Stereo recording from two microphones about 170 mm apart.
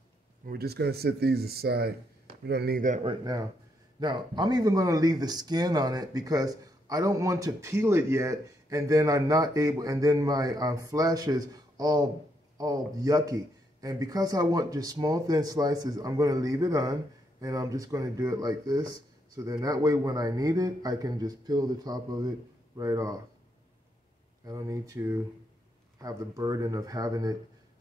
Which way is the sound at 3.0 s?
25° right (ahead or behind).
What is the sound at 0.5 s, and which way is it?
Speech, 70° right (ahead or behind).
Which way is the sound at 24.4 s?
20° right (ahead or behind).